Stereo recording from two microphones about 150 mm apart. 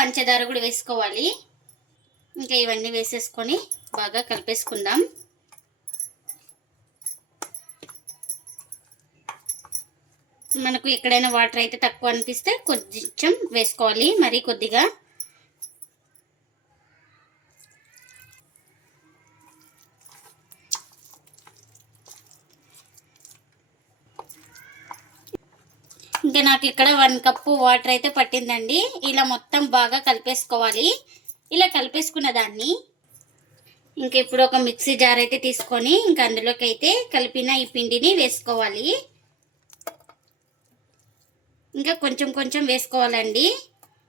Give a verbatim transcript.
పంచదార కూడా వేసుకోవాలి. ఇంకా ఇవన్నీ వేసేసుకొని బాగా కలిపేసుకుందాం. మనకు ఎక్కడైనా వాటర్ అయితే తక్కువ అనిపిస్తే కొంచెం వేసుకోవాలి, మరీ కొద్దిగా. ఇంకా నాకు ఇక్కడ వన్ కప్పు వాటర్ అయితే పట్టిందండి. ఇలా మొత్తం బాగా కలిపేసుకోవాలి. ఇలా కలిపేసుకున్న దాన్ని ఇంక ఇప్పుడు ఒక మిక్సీ జార్ అయితే తీసుకొని ఇంకా అందులోకి అయితే కలిపిన ఈ పిండిని వేసుకోవాలి. ఇంకా కొంచెం కొంచెం వేసుకోవాలండి.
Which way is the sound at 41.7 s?
60° right (ahead or behind).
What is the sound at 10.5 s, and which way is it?
Speech, 55° right (ahead or behind).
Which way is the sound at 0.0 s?
60° right (ahead or behind).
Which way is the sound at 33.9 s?
50° right (ahead or behind).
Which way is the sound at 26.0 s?
35° right (ahead or behind).